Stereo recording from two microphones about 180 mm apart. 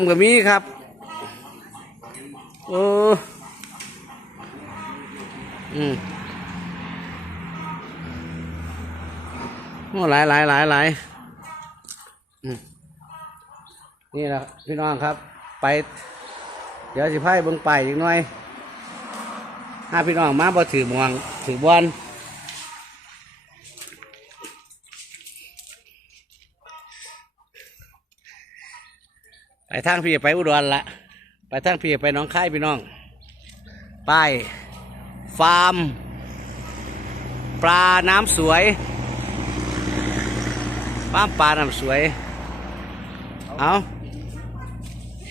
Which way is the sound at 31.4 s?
15° right (ahead or behind).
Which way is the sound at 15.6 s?
5° right (ahead or behind).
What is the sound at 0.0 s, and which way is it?
A man's voice, 20° left (ahead or behind).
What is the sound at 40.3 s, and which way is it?
Vehicle, centre (ahead or behind).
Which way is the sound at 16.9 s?
10° right (ahead or behind).